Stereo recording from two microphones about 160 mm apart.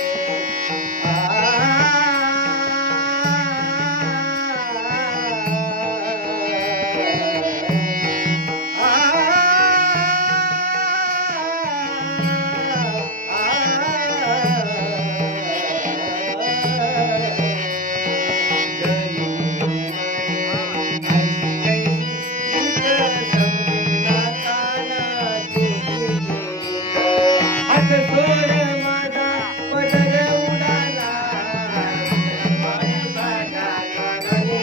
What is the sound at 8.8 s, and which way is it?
Music, 60° right (ahead or behind).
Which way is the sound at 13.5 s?
60° right (ahead or behind).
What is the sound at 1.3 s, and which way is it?
Music, 60° right (ahead or behind).